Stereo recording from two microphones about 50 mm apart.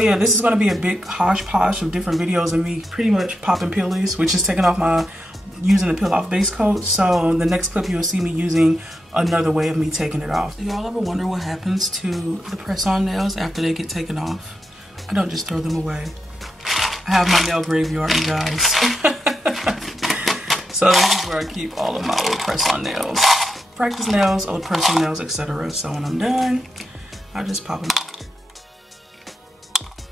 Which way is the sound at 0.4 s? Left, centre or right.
Right.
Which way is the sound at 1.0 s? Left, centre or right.
Centre.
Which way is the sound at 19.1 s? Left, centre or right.
Centre.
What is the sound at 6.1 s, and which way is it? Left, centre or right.
Speech, centre.